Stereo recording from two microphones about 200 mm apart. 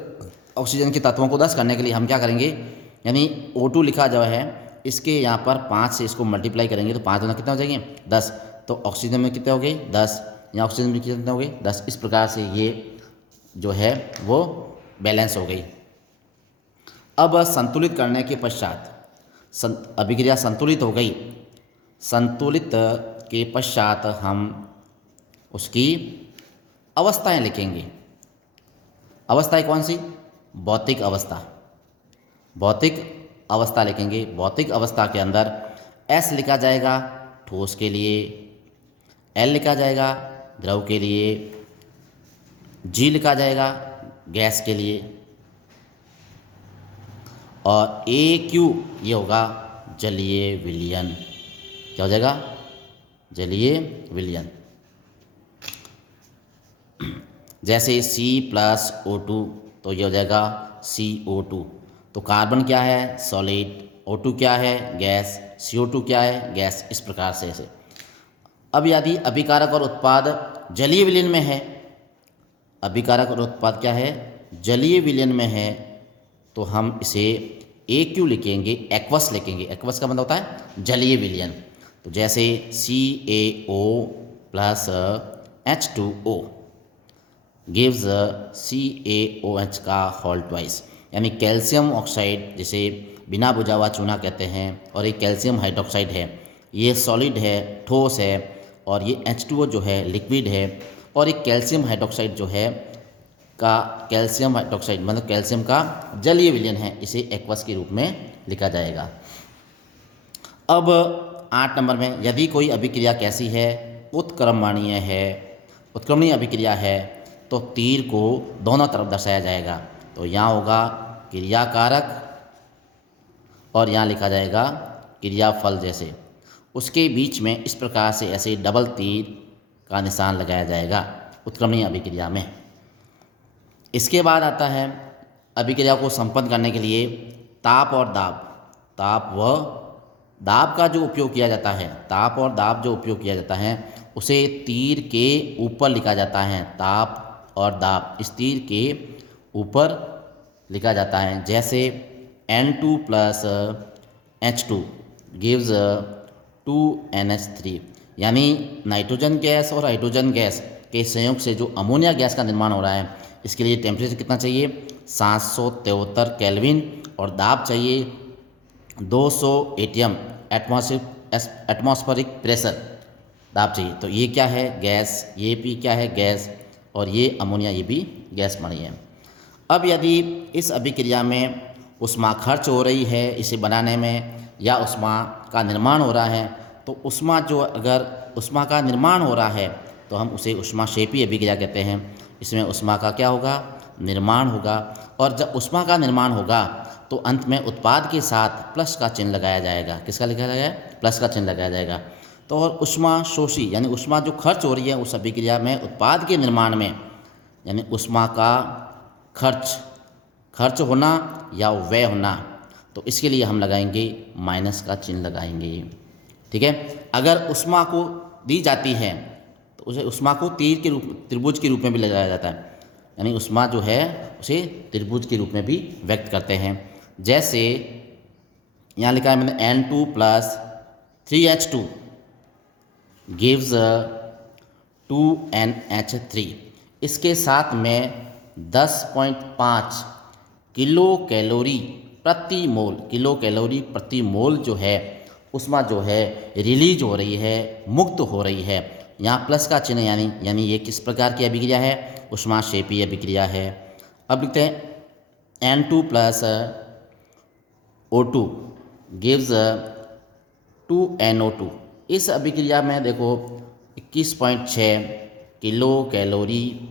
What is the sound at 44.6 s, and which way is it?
A man's voice, 30° left (ahead or behind).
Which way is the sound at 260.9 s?
25° left (ahead or behind).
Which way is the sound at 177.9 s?
20° left (ahead or behind).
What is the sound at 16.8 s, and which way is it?
A man's voice, 25° left (ahead or behind).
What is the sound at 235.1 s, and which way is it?
A man's voice, 25° left (ahead or behind).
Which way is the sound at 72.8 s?
30° left (ahead or behind).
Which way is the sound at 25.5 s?
30° left (ahead or behind).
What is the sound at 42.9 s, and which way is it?
A man's voice, 30° left (ahead or behind).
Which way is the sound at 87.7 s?
25° left (ahead or behind).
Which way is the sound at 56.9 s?
30° left (ahead or behind).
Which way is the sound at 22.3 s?
30° left (ahead or behind).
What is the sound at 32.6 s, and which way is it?
A man's voice, 25° left (ahead or behind).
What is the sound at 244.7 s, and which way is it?
A man's voice, 25° left (ahead or behind).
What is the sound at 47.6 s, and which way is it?
A man's voice, 30° left (ahead or behind).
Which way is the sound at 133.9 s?
30° left (ahead or behind).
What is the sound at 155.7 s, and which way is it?
A man's voice, 25° left (ahead or behind).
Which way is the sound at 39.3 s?
30° left (ahead or behind).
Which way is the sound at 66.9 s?
25° left (ahead or behind).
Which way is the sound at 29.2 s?
25° left (ahead or behind).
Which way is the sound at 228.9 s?
30° left (ahead or behind).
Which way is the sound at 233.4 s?
25° left (ahead or behind).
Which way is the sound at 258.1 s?
25° left (ahead or behind).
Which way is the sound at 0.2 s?
30° left (ahead or behind).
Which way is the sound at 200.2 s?
25° left (ahead or behind).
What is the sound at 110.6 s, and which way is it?
Speech, 30° left (ahead or behind).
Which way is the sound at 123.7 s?
25° left (ahead or behind).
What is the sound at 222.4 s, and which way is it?
A man's voice, 30° left (ahead or behind).